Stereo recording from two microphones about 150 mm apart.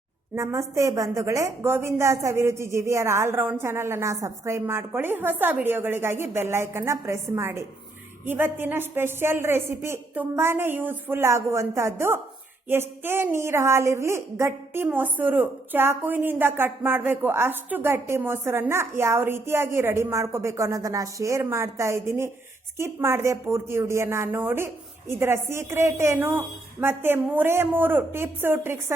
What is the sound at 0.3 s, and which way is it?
A woman's voice, 20° right (ahead or behind).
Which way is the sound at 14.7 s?
15° right (ahead or behind).